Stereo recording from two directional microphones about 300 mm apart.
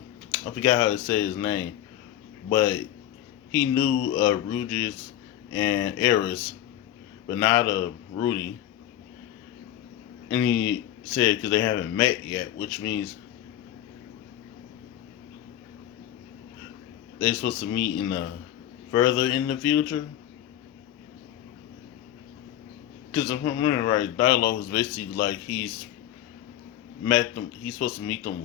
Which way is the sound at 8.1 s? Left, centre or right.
Centre.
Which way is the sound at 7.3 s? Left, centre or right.
Centre.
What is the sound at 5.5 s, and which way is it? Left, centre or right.
Speech, centre.